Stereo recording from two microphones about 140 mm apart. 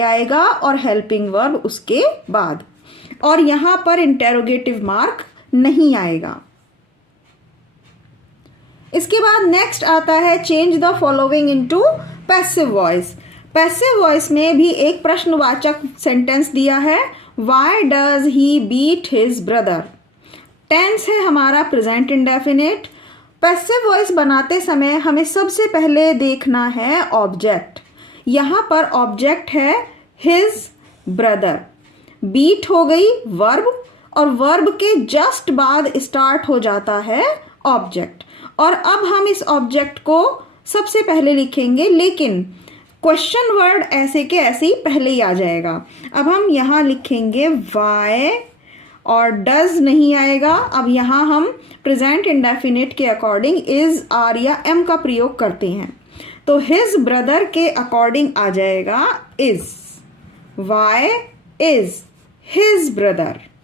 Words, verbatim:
आएगा और helping verb उसके बाद, और यहां पर इंटेरोगेटिव मार्क नहीं आएगा। इसके बाद नेक्स्ट आता है change the following into passive voice. Passive voice में भी एक प्रश्नवाचक सेंटेंस दिया है, why does he beat his brother. Tense है हमारा प्रेजेंट इंडेफिनिट। पैसिव वॉइस बनाते समय हमें सबसे पहले देखना है ऑब्जेक्ट। यहां पर ऑब्जेक्ट है हिज ब्रदर, बीट हो गई वर्ब, और वर्ब के जस्ट बाद स्टार्ट हो जाता है ऑब्जेक्ट। और अब हम इस ऑब्जेक्ट को सबसे पहले लिखेंगे, लेकिन क्वेश्चन वर्ड ऐसे के ऐसे ही पहले ही आ जाएगा। अब हम यहां लिखेंगे वाई, और डज नहीं आएगा। अब यहां हम प्रेजेंट इंडेफिनिट के अकॉर्डिंग इज, आर या एम का प्रयोग करते हैं, तो हिज ब्रदर के अकॉर्डिंग आ जाएगा is, Y is his brother.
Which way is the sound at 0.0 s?
35° left (ahead or behind).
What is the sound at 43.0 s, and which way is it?
A woman's voice, 45° left (ahead or behind).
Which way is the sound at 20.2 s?
40° left (ahead or behind).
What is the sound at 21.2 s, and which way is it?
A woman's voice, 40° left (ahead or behind).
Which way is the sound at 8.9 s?
30° left (ahead or behind).